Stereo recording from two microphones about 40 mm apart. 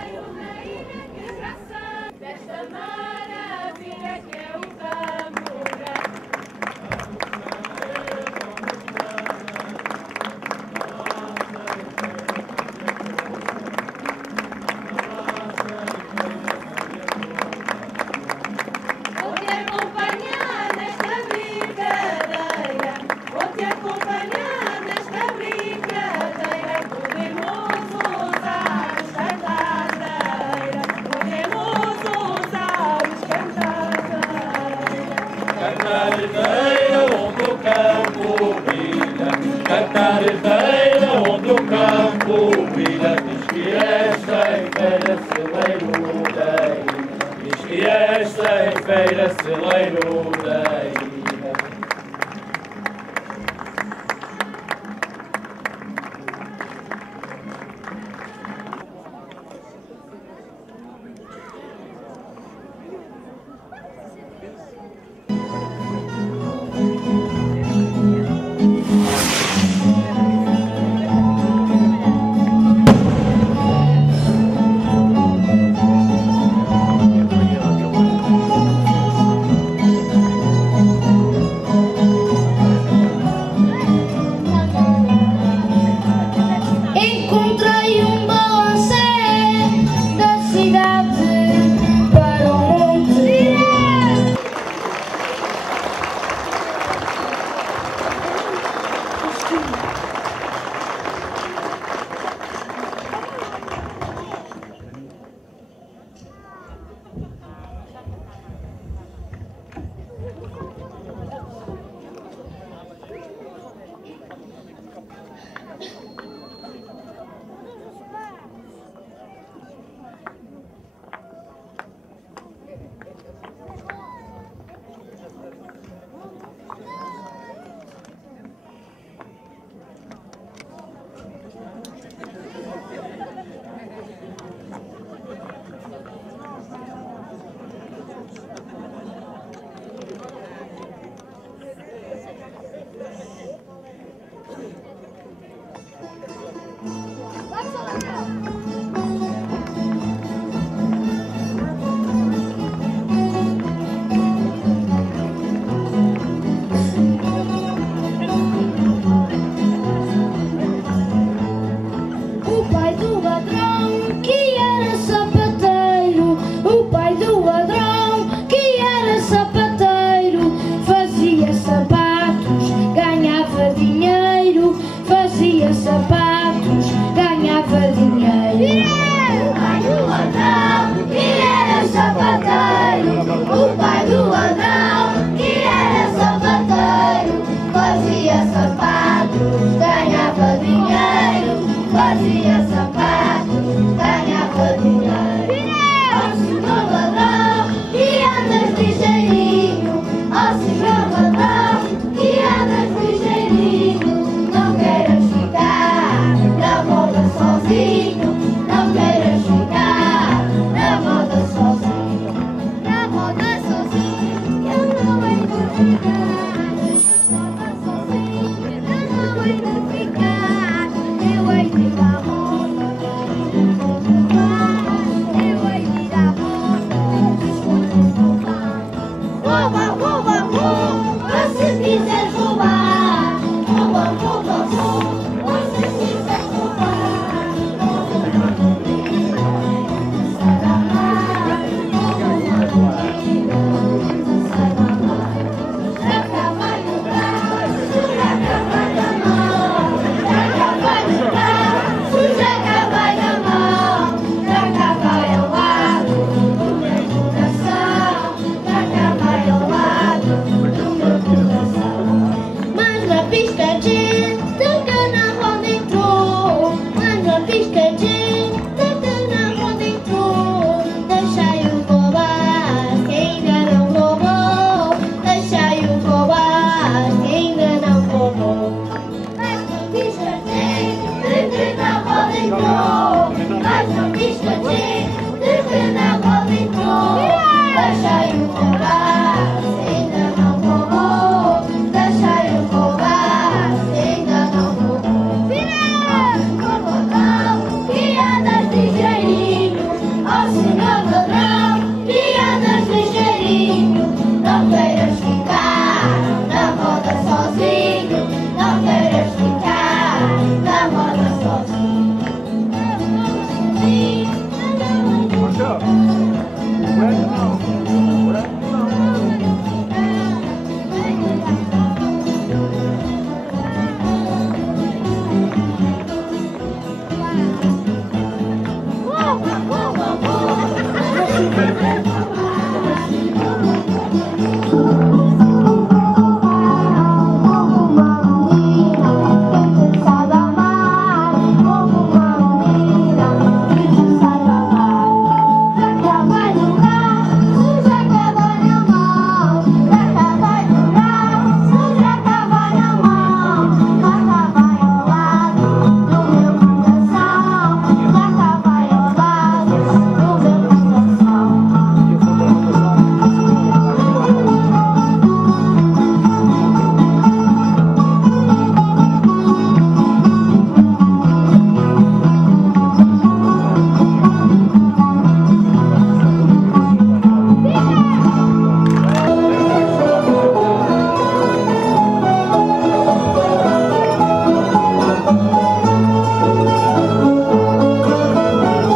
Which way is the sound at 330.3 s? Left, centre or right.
Centre.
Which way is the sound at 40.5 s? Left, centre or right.
Centre.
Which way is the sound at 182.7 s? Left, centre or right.
Centre.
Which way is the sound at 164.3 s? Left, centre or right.
Centre.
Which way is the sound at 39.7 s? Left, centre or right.
Centre.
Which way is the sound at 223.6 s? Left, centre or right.
Centre.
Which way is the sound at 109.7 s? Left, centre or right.
Centre.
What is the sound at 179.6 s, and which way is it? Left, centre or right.
Choir, centre.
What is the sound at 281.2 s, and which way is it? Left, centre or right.
Music, centre.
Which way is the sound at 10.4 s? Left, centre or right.
Right.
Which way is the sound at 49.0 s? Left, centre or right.
Centre.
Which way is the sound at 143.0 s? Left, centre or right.
Centre.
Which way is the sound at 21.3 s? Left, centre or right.
Centre.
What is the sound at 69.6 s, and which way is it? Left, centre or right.
Music, centre.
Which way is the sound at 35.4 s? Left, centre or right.
Centre.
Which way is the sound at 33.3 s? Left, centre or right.
Right.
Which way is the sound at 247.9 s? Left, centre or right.
Centre.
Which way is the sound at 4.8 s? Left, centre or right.
Right.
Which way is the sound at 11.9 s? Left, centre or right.
Right.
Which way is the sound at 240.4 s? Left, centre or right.
Centre.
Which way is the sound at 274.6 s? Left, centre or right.
Centre.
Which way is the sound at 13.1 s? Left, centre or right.
Right.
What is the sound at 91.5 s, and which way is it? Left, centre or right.
Music, centre.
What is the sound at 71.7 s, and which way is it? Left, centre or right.
Music, centre.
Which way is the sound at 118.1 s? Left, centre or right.
Centre.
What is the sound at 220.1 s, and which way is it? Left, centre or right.
Music, centre.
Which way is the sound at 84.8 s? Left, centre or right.
Centre.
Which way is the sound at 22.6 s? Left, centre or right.
Centre.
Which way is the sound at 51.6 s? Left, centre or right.
Centre.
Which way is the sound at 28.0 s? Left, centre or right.
Centre.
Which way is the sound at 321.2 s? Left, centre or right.
Centre.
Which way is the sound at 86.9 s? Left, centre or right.
Centre.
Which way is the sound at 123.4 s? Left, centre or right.
Centre.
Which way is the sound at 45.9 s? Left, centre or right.
Centre.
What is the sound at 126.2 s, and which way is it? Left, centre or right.
Run, centre.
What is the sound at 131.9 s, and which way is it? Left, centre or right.
Chatter, centre.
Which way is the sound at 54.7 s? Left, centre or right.
Right.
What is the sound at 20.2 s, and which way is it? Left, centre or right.
Crowd, centre.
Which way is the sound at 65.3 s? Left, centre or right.
Centre.